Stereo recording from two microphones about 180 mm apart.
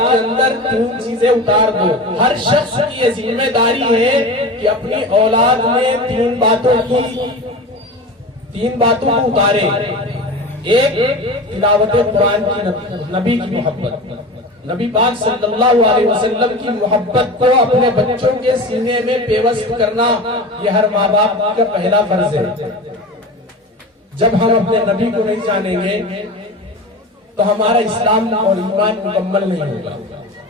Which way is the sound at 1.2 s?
30° right (ahead or behind).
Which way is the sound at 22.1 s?
30° right (ahead or behind).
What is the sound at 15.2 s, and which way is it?
A man's voice, 30° right (ahead or behind).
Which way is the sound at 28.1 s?
30° right (ahead or behind).